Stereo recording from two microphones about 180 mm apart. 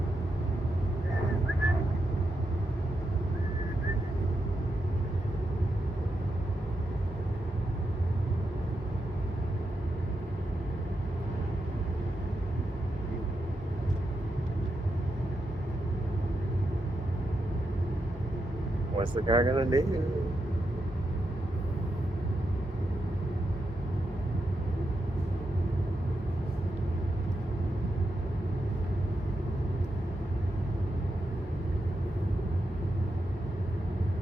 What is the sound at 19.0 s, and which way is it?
Speech, 25° right (ahead or behind).